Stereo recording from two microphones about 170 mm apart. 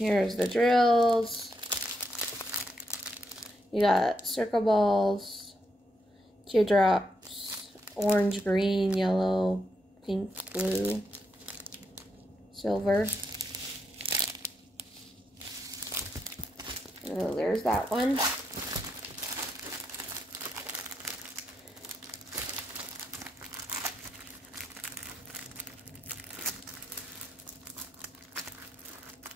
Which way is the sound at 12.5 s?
Centre (ahead or behind).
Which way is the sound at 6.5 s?
Centre (ahead or behind).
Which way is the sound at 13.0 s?
20° right (ahead or behind).